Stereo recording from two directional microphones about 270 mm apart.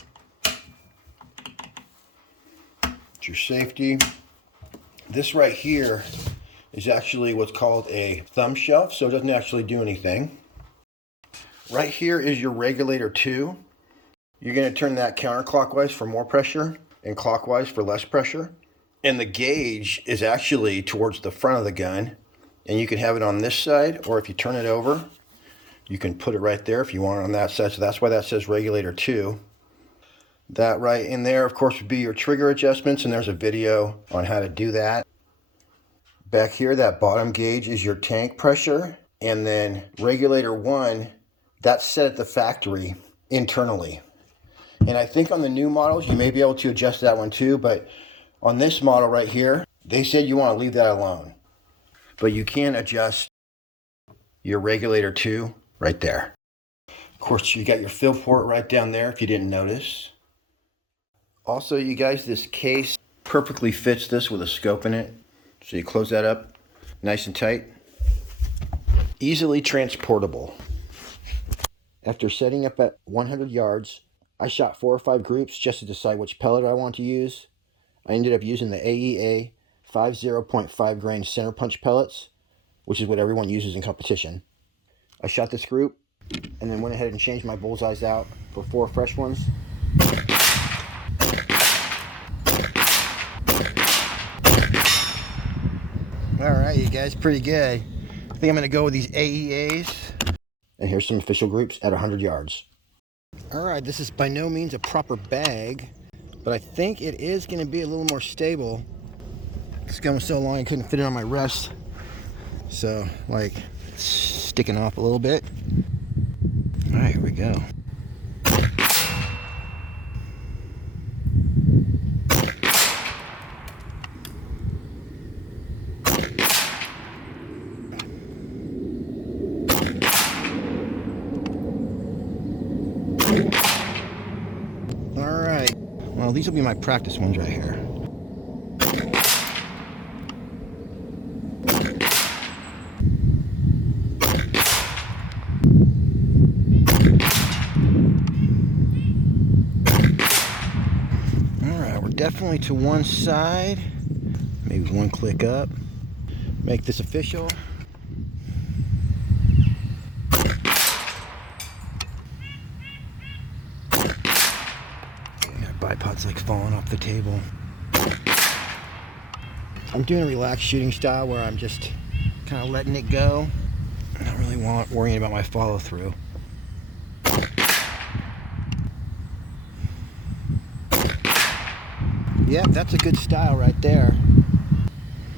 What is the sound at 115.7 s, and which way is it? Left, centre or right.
Horse, centre.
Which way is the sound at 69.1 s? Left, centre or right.
Centre.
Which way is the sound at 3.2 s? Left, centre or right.
Left.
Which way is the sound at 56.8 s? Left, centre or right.
Left.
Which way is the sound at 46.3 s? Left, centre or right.
Centre.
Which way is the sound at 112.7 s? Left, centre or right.
Right.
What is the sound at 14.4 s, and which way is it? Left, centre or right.
Speech, centre.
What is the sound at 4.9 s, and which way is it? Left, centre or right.
Speech, left.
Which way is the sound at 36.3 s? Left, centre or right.
Centre.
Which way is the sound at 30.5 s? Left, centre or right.
Centre.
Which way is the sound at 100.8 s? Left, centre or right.
Centre.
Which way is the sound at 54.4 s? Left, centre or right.
Centre.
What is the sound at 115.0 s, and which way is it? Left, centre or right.
Speech, right.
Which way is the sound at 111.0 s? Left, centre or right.
Centre.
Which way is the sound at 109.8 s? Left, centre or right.
Right.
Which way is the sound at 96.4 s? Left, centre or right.
Right.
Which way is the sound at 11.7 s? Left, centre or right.
Centre.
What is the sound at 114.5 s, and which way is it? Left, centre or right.
Speech, right.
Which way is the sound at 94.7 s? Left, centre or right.
Centre.